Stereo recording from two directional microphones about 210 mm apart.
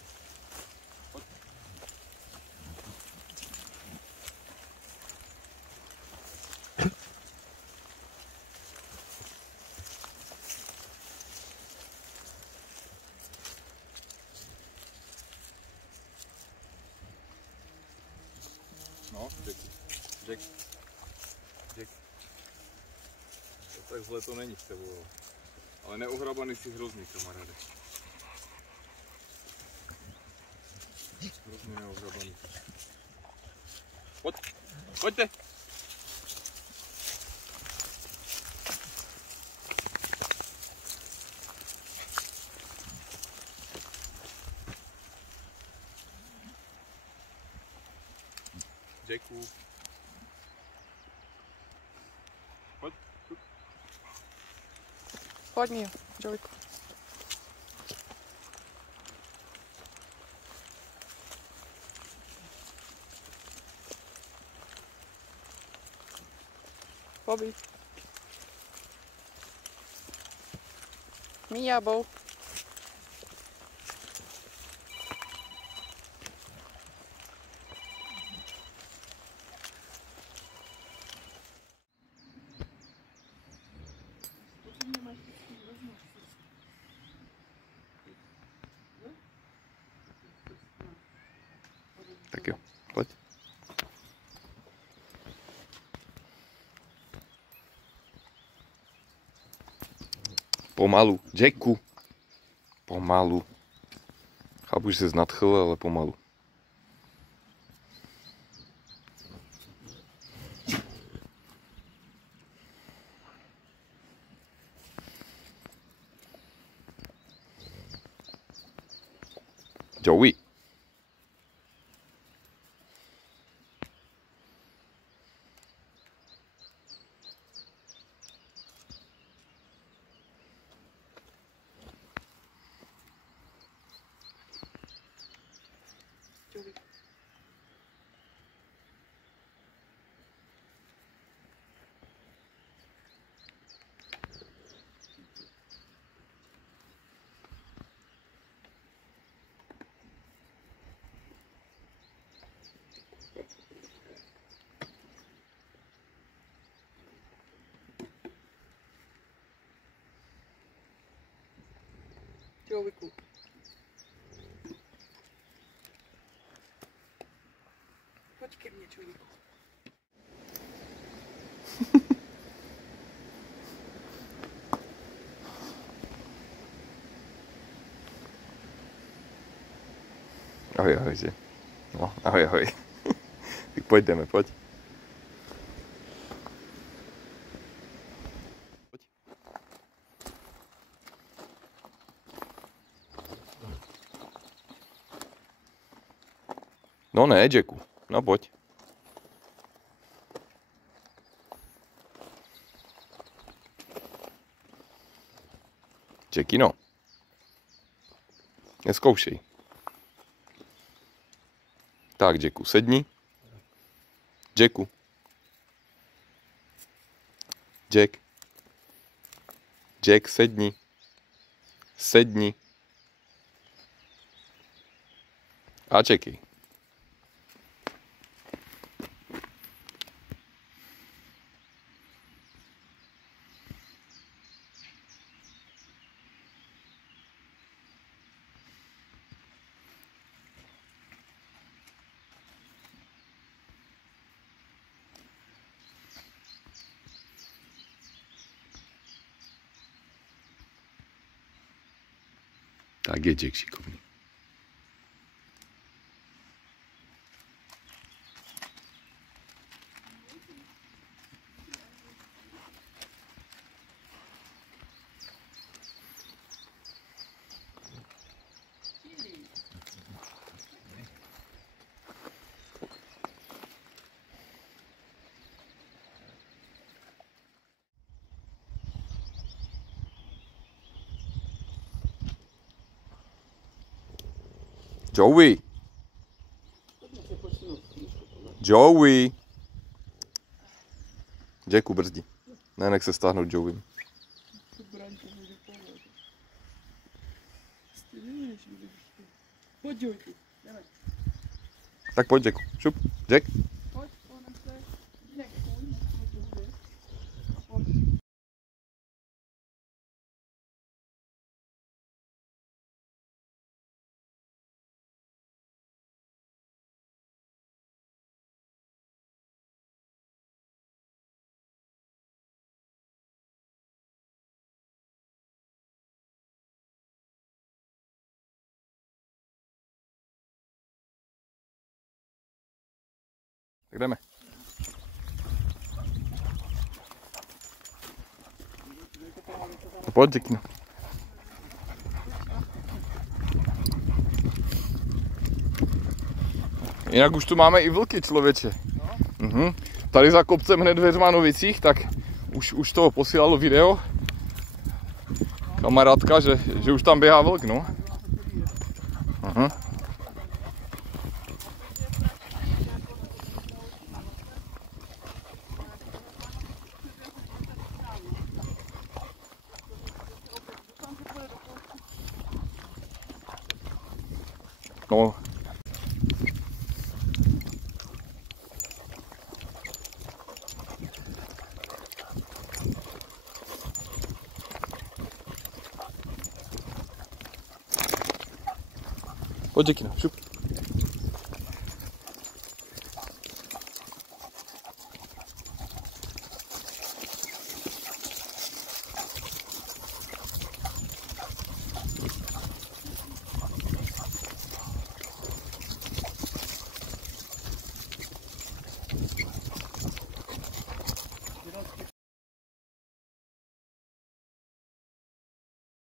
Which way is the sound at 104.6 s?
15° right (ahead or behind).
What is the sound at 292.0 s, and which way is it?
Speech, 10° right (ahead or behind).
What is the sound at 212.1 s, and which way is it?
Speech, 15° right (ahead or behind).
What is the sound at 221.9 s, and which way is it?
Speech, 15° right (ahead or behind).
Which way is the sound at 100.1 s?
15° right (ahead or behind).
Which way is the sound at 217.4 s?
20° right (ahead or behind).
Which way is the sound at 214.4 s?
20° right (ahead or behind).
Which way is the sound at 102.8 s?
15° right (ahead or behind).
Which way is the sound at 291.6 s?
5° right (ahead or behind).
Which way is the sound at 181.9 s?
10° right (ahead or behind).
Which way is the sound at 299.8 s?
50° right (ahead or behind).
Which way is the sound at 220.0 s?
20° right (ahead or behind).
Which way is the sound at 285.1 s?
10° right (ahead or behind).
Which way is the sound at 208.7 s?
20° right (ahead or behind).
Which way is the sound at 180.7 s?
15° right (ahead or behind).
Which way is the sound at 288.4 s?
10° right (ahead or behind).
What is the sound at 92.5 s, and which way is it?
Pig, 10° right (ahead or behind).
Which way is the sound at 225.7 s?
15° right (ahead or behind).